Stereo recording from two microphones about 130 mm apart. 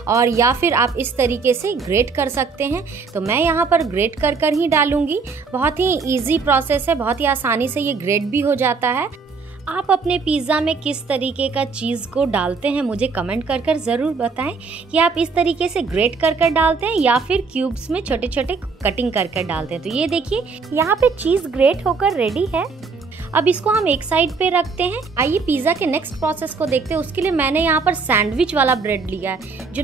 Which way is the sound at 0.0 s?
25° right (ahead or behind).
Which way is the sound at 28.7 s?
20° right (ahead or behind).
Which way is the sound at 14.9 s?
10° right (ahead or behind).